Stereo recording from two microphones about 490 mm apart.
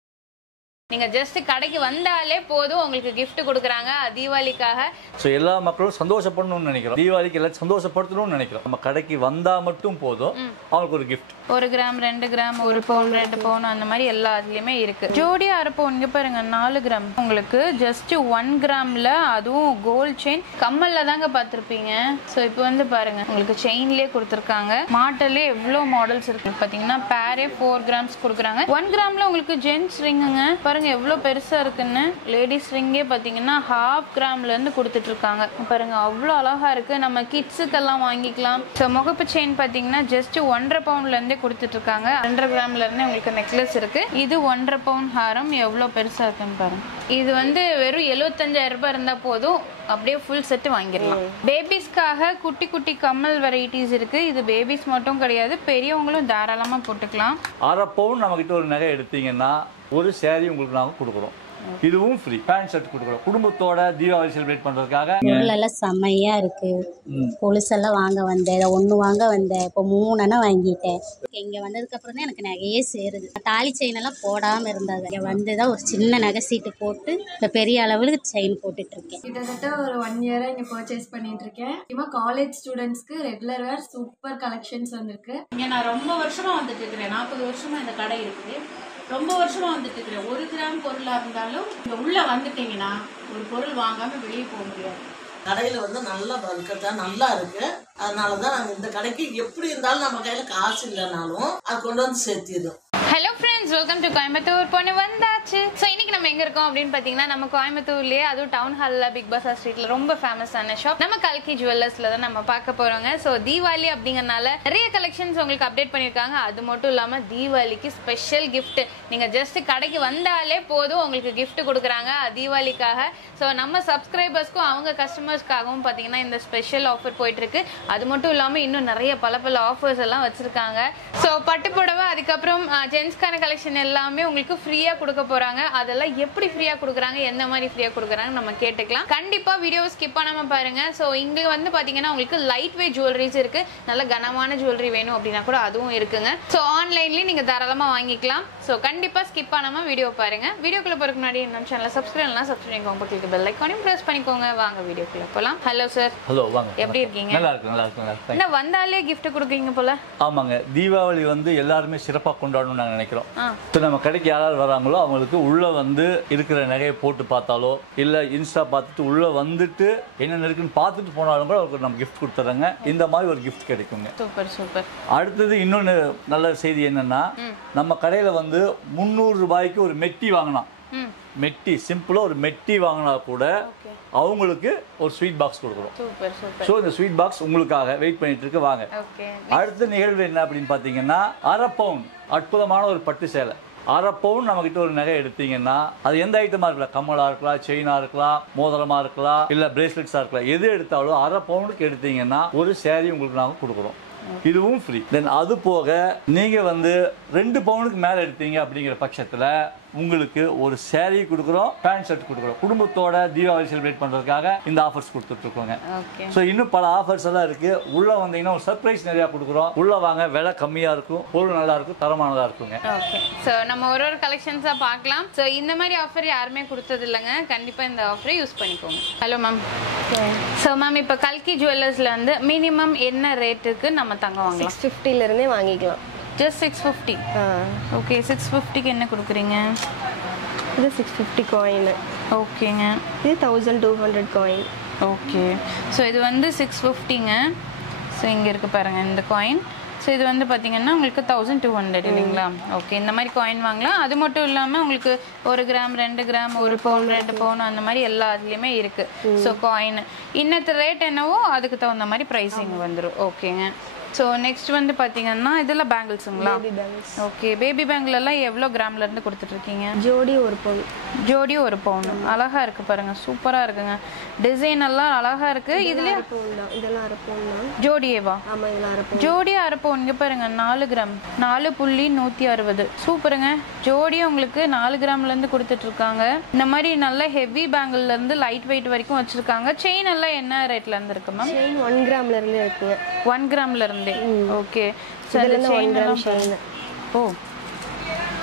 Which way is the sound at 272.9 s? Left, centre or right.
Left.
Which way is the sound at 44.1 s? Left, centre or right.
Left.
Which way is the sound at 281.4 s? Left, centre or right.
Left.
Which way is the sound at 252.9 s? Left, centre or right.
Left.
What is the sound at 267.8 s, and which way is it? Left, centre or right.
A woman's voice, left.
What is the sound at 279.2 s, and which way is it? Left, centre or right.
A woman's voice, left.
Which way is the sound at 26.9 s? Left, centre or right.
Left.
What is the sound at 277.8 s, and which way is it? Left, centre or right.
A woman's voice, left.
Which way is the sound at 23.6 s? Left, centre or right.
Left.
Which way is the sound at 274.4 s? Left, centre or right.
Left.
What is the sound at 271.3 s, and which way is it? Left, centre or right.
A woman's voice, left.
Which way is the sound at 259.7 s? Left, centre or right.
Left.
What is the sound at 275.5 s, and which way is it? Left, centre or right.
A woman's voice, left.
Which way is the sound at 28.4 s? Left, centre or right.
Left.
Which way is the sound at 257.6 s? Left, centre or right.
Left.